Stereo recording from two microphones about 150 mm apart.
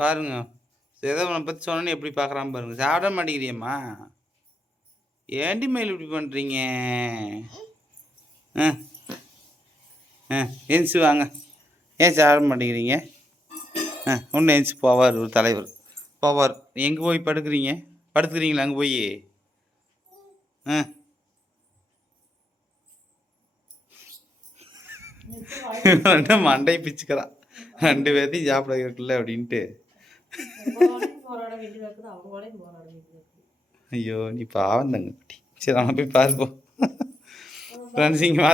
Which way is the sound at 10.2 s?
10° right (ahead or behind).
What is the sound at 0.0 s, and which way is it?
A man's voice, 10° right (ahead or behind).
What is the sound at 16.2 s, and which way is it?
A man's voice, 20° right (ahead or behind).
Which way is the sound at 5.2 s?
10° right (ahead or behind).